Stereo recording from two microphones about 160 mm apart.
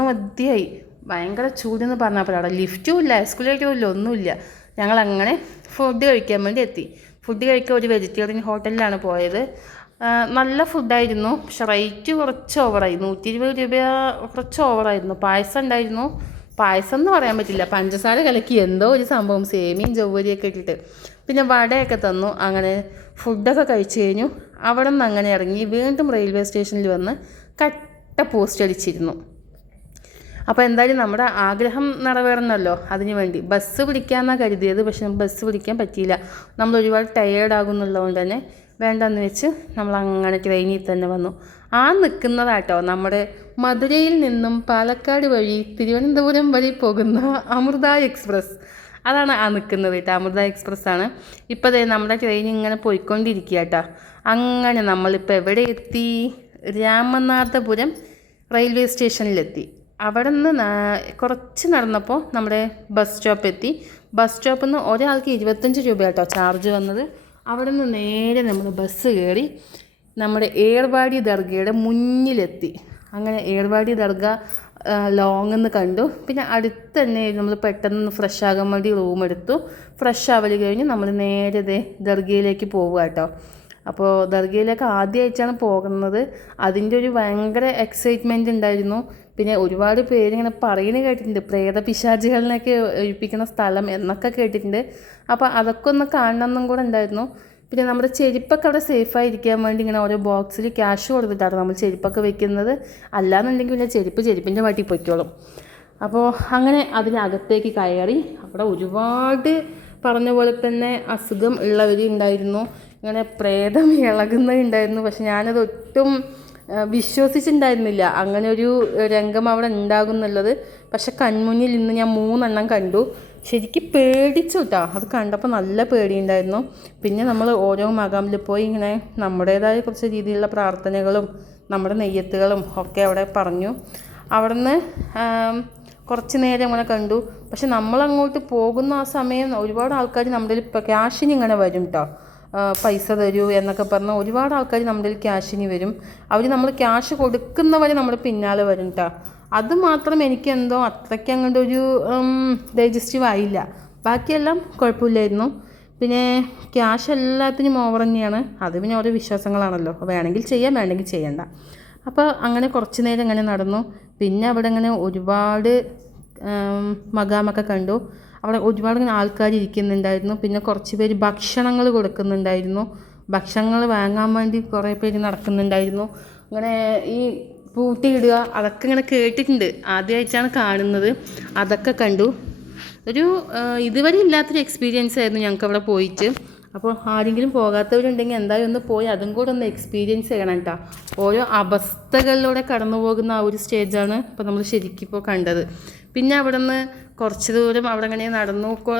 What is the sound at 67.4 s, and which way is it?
A woman's voice, 40° left (ahead or behind).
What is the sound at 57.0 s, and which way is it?
A woman's voice, 10° left (ahead or behind).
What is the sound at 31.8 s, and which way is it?
A woman's voice, centre (ahead or behind).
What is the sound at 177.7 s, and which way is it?
Speech, 5° left (ahead or behind).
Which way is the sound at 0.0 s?
15° left (ahead or behind).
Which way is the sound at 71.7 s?
5° left (ahead or behind).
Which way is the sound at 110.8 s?
15° left (ahead or behind).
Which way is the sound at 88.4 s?
20° left (ahead or behind).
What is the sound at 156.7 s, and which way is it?
Speech, 5° left (ahead or behind).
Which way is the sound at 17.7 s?
25° left (ahead or behind).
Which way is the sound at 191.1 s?
20° right (ahead or behind).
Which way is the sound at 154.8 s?
Centre (ahead or behind).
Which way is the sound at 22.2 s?
25° left (ahead or behind).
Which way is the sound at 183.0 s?
5° right (ahead or behind).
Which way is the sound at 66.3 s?
50° left (ahead or behind).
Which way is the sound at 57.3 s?
20° left (ahead or behind).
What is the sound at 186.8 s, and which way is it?
Speech, 10° left (ahead or behind).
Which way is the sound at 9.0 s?
15° left (ahead or behind).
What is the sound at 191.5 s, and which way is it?
Speech, centre (ahead or behind).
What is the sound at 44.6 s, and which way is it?
A woman's voice, 25° left (ahead or behind).